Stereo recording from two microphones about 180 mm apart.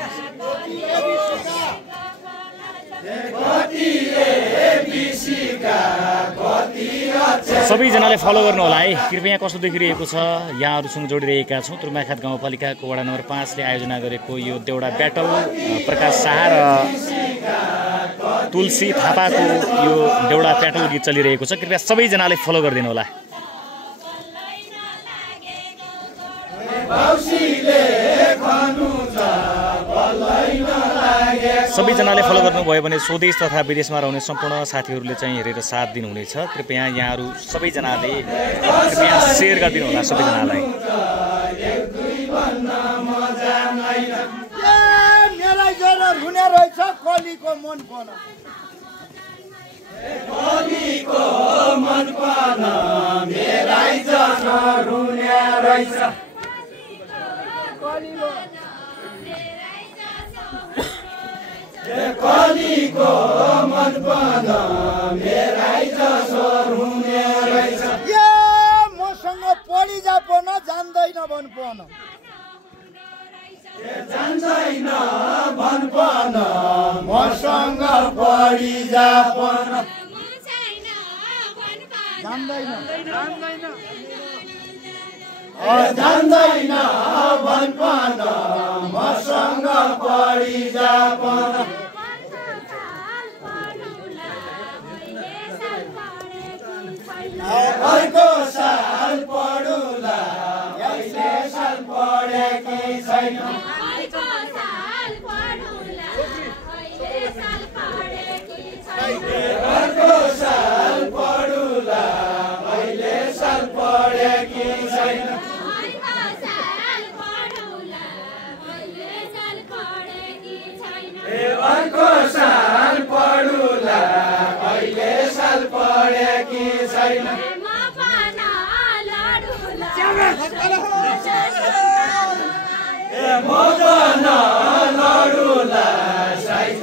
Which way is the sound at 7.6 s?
25° right (ahead or behind).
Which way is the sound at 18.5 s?
30° right (ahead or behind).